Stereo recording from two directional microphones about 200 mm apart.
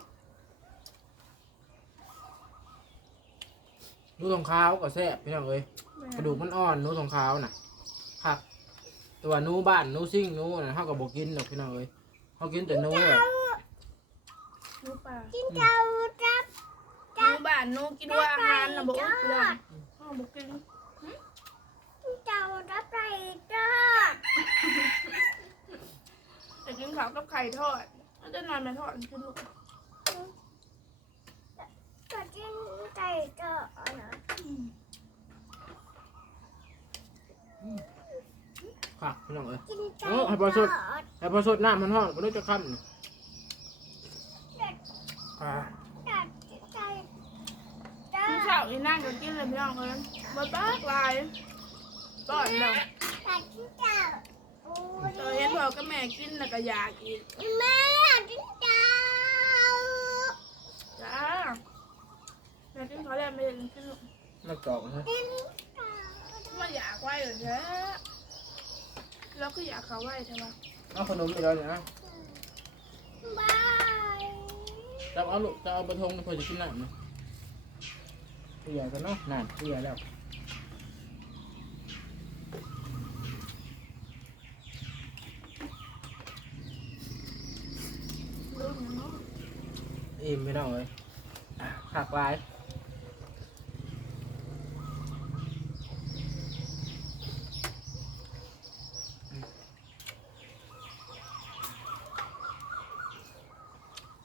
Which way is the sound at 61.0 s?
10° left (ahead or behind).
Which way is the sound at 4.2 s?
20° right (ahead or behind).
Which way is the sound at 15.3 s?
10° right (ahead or behind).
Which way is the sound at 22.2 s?
5° right (ahead or behind).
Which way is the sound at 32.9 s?
10° right (ahead or behind).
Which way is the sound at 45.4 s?
20° right (ahead or behind).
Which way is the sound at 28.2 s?
10° left (ahead or behind).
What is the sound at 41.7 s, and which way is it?
Speech, 15° right (ahead or behind).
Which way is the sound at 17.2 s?
5° right (ahead or behind).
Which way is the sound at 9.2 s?
25° right (ahead or behind).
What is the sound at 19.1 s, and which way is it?
A child's voice, 10° right (ahead or behind).